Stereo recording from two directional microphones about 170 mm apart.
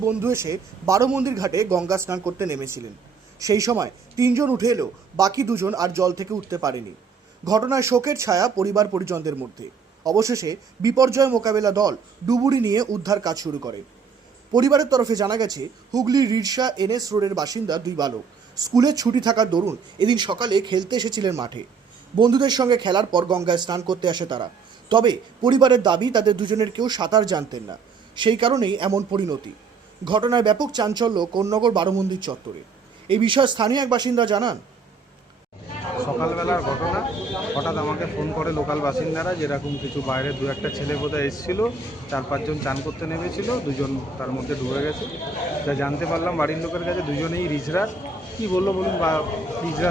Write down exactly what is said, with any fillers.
বন্ধু এসে বারো মন্দির ঘাটে গঙ্গা স্নান করতে নেমেছিলেন। সেই সময় তিনজন উঠে এলেও বাকি দুজন আর জল থেকে উঠতে পারেনি। ঘটনায় শোকের ছায়া পরিবার পরিজনদের মধ্যে। অবশেষে বিপর্যয় মোকাবেলা দল ডুবুরি নিয়ে উদ্ধার কাজ শুরু করে। পরিবারের তরফে জানা গেছে, হুগলির রিরসা এনএস রোডের বাসিন্দা দুই বালক স্কুলের ছুটি থাকার দরুন এদিন সকালে খেলতে এসেছিলেন মাঠে। বন্ধুদের সঙ্গে খেলার পর গঙ্গায় স্নান করতে আসে তারা। তবে পরিবারের দাবি তাদের দুজনের কেউ সাঁতার জানতেন না, সেই কারণেই এমন পরিণতি। ঘটনায় ব্যাপক চাঞ্চল্য কোন্নগর বারো মন্দির চত্বরে। এই বিষয়ে স্থানীয় এক বাসিন্দা জানান, সকালবেলার ঘটনা, হঠাৎ আমাকে ফোন করে লোকাল বাসিন্দারা যেরকম কিছু বাইরে দু একটা ছেলে বোধহয় এসেছিল, চার পাঁচজন চান করতে নেমেছিল, দুজন তার মধ্যে ডুবে গেছে। যা জানতে পারলাম বাড়ির লোকের কাছে, দুজনেই রিজরার। কী বললো বলুন, বা রিজরার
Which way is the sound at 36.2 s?
15° left (ahead or behind).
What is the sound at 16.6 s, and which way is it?
Speech, 25° right (ahead or behind).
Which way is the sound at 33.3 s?
30° right (ahead or behind).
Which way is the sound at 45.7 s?
10° left (ahead or behind).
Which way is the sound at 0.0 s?
15° right (ahead or behind).